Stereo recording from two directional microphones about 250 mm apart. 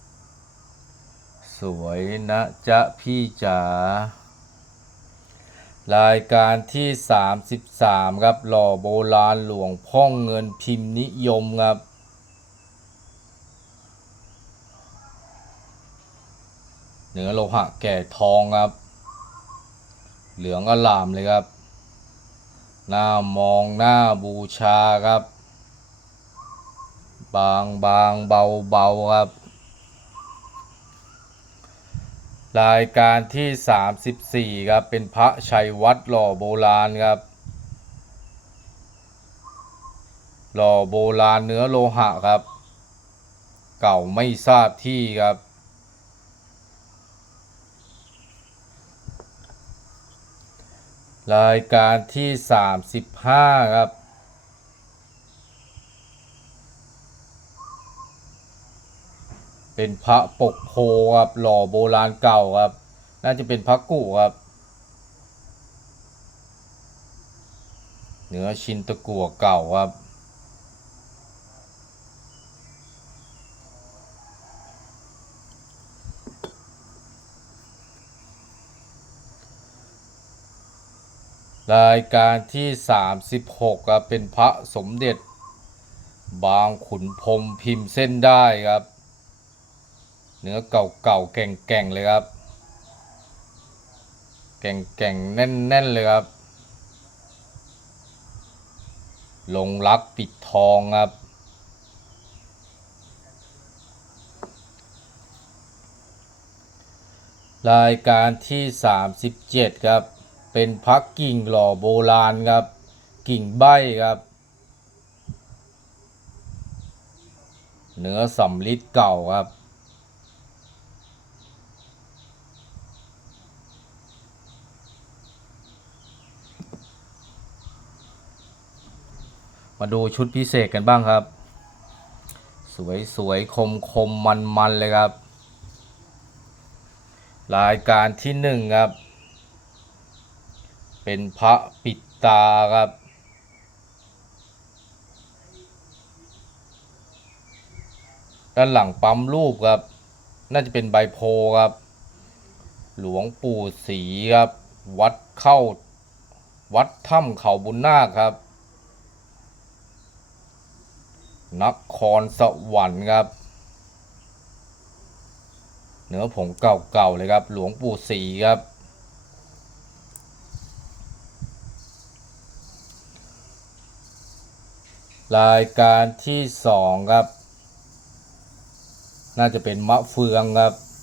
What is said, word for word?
สวยนะจ๊ะพี่จ๋ารายการที่สามสิบสามครับหล่อโบราณหลวงพ่อเงินพิมพ์นิยมครับเนื้อโลหะแก่ทองครับเหลืองอร่ามเลยครับหน้ามองหน้าบูชาครับบางบางเบาเบาครับรายการที่สามสิบสี่ครับเป็นพระชัยวัดหล่อโบราณครับหล่อโบราณเนื้อโลหะครับเก่าไม่ทราบที่ครับรายการที่สามสิบห้าครับเป็นพระปกโพครับหล่อโบราณเก่าครับน่าจะเป็นพระกุครับเนื้อชิ้นตะกั่วเก่าครับรายการที่สามสิบหกครับเป็นพระสมเด็จบางขุนพรหมพิมพ์เส้นได้ครับเนื้อเก่าๆแก่งๆเลยครับแก่งๆแน่นๆเลยครับลงรักปิดทองครับรายการที่สามสิบเจ็ดครับเป็นพระกิ่งหล่อโบราณครับกิ่งใบครับเนื้อสำริดเก่าครับมาดูชุดพิเศษกันบ้างครับสวยสวยคมคมมันมันเลยครับรายการที่หนึ่งครับเป็นพระปิดตาครับด้านหลังปั๊มรูปครับน่าจะเป็นใบโพครับหลวงปู่ศรีครับวัดเข้าวัดถ้ำเขาบุญนาคครับนครสวรรค์ครับเนื้อผงเก่าๆเลยครับหลวงปู่ศรีครับรายการที่สองครับน่าจะเป็นมะเฟืองครับ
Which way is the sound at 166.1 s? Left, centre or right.
Centre.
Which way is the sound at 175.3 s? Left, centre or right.
Centre.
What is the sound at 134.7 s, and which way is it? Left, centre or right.
Speech, centre.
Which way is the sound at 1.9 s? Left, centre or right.
Centre.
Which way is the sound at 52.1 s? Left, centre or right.
Centre.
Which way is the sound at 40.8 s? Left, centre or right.
Centre.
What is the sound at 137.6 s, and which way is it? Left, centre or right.
Speech, centre.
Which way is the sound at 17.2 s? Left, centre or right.
Centre.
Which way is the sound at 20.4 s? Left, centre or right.
Centre.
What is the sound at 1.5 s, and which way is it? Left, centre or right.
Speech, centre.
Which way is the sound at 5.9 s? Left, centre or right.
Centre.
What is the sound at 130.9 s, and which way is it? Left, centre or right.
Speech, centre.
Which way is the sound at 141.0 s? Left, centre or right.
Centre.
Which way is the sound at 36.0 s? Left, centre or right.
Centre.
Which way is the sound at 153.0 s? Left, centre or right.
Centre.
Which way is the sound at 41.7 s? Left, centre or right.
Centre.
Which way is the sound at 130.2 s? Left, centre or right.
Centre.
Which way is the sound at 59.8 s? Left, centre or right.
Centre.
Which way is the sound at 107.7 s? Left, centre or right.
Centre.